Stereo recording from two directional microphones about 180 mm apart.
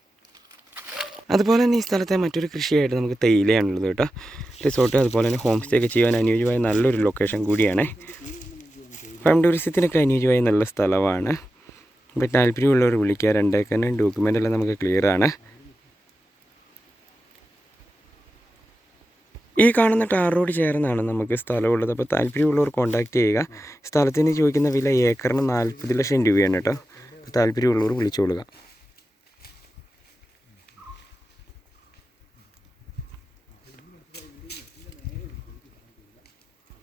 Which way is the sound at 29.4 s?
60° left (ahead or behind).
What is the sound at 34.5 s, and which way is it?
Bird, 65° left (ahead or behind).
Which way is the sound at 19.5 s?
10° left (ahead or behind).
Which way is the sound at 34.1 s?
65° left (ahead or behind).